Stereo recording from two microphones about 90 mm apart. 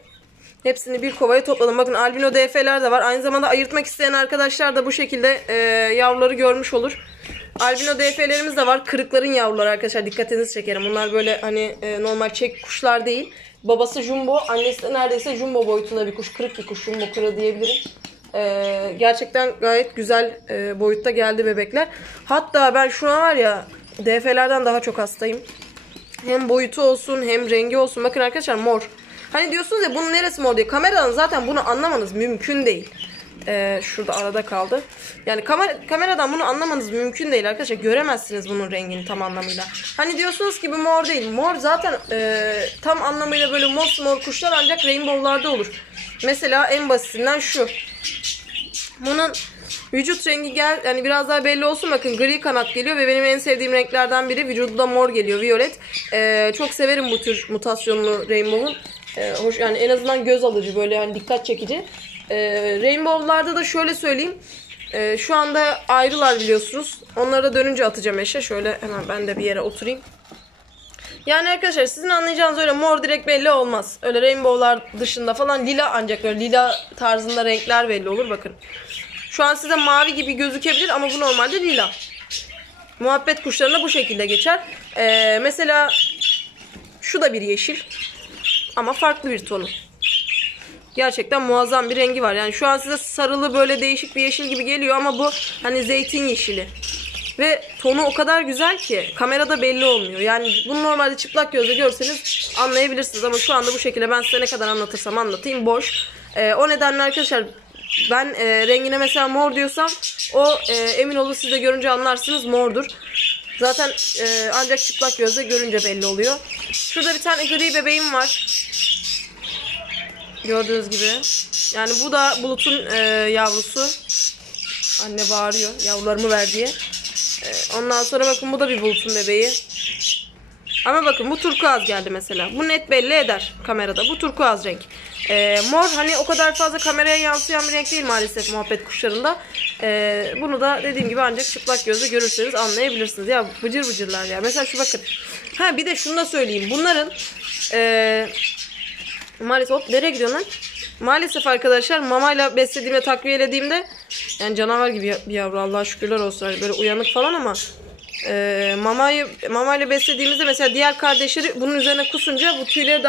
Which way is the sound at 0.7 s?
25° right (ahead or behind).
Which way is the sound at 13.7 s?
90° right.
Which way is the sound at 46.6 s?
25° right (ahead or behind).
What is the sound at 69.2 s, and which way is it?
A woman's voice, 20° right (ahead or behind).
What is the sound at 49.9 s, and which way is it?
A woman's voice, 25° right (ahead or behind).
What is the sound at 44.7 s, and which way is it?
A woman's voice, 20° right (ahead or behind).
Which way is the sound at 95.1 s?
5° right (ahead or behind).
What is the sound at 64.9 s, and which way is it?
A woman's voice, 20° right (ahead or behind).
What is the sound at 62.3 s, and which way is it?
Speech, 60° right (ahead or behind).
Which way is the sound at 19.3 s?
30° right (ahead or behind).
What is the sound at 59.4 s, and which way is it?
A man's voice, 55° right (ahead or behind).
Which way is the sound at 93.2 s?
20° right (ahead or behind).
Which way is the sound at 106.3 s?
30° right (ahead or behind).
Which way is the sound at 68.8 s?
Centre (ahead or behind).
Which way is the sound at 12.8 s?
25° right (ahead or behind).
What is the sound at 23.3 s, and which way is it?
A woman's voice, 30° right (ahead or behind).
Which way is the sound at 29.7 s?
35° right (ahead or behind).